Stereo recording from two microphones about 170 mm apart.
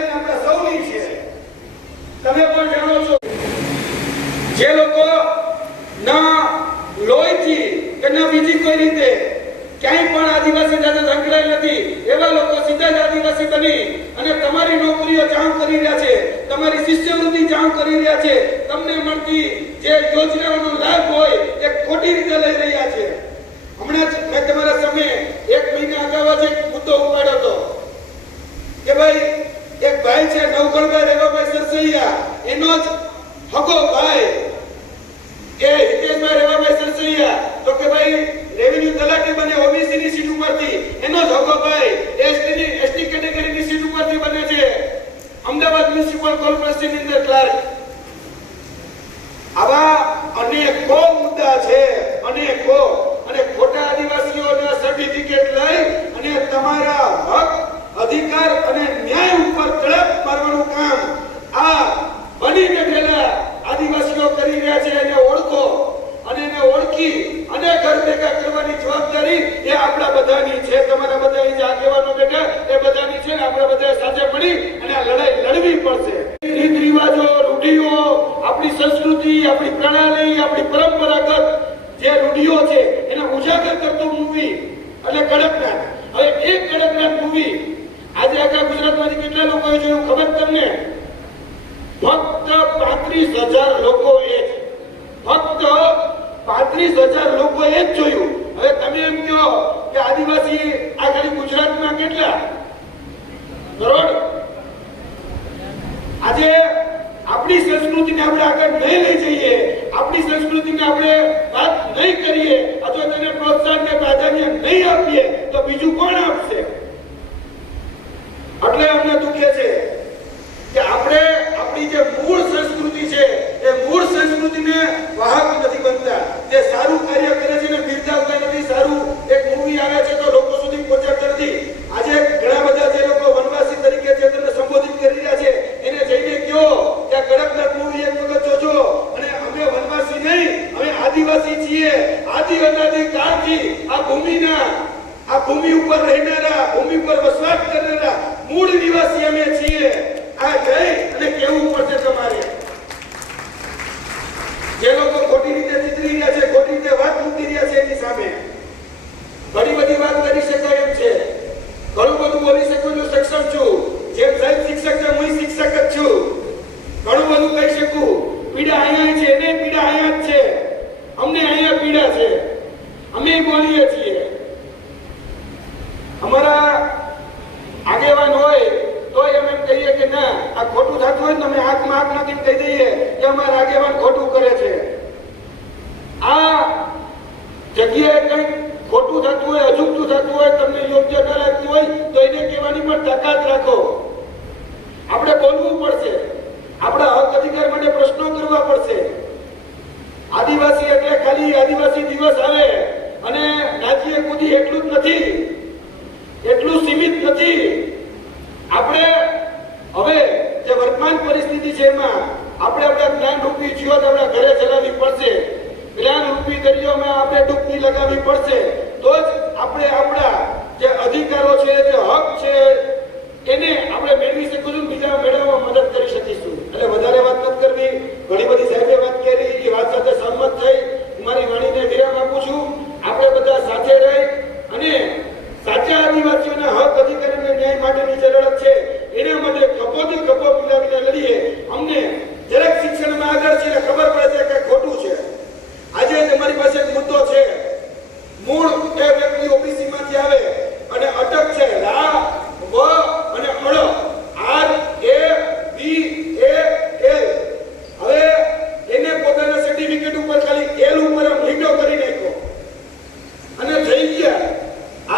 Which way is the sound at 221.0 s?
35° left (ahead or behind).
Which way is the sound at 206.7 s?
40° left (ahead or behind).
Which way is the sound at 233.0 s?
40° left (ahead or behind).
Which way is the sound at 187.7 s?
35° left (ahead or behind).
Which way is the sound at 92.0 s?
40° left (ahead or behind).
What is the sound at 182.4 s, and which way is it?
A man's voice, 35° left (ahead or behind).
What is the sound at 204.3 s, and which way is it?
Speech, 40° left (ahead or behind).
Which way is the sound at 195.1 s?
35° left (ahead or behind).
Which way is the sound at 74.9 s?
40° left (ahead or behind).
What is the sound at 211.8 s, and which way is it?
A man's voice, 30° left (ahead or behind).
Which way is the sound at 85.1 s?
40° left (ahead or behind).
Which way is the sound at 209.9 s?
35° left (ahead or behind).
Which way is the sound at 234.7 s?
40° left (ahead or behind).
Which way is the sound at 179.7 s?
30° left (ahead or behind).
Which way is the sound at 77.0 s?
40° left (ahead or behind).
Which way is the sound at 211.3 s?
40° left (ahead or behind).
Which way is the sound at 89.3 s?
40° left (ahead or behind).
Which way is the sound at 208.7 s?
40° left (ahead or behind).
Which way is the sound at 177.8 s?
35° left (ahead or behind).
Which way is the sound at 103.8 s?
40° left (ahead or behind).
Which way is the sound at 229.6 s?
40° left (ahead or behind).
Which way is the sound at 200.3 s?
40° left (ahead or behind).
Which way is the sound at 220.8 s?
35° left (ahead or behind).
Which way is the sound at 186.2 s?
35° left (ahead or behind).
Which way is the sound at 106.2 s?
40° left (ahead or behind).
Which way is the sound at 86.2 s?
40° left (ahead or behind).